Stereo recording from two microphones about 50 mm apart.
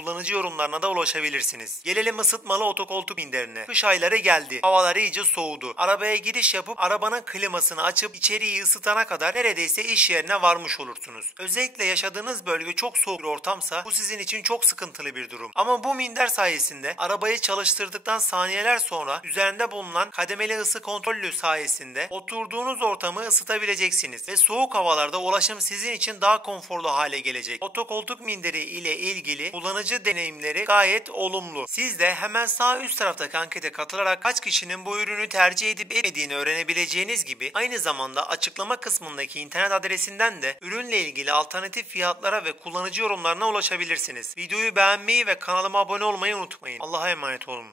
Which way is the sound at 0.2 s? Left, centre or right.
Right.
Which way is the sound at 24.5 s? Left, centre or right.
Right.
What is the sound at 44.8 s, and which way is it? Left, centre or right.
A man's voice, right.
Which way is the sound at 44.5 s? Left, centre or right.
Centre.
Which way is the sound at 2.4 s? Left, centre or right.
Right.